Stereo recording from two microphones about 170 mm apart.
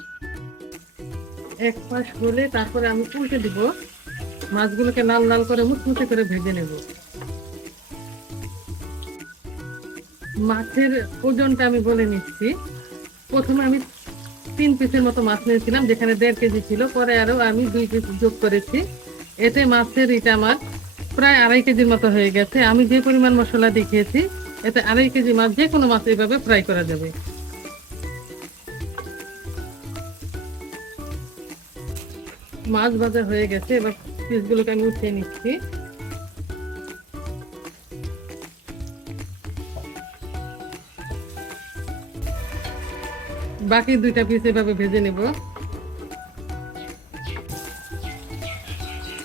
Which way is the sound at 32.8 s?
80° right.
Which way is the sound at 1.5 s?
90° right.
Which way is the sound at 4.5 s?
80° right.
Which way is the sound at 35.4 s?
75° right (ahead or behind).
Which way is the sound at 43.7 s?
70° right (ahead or behind).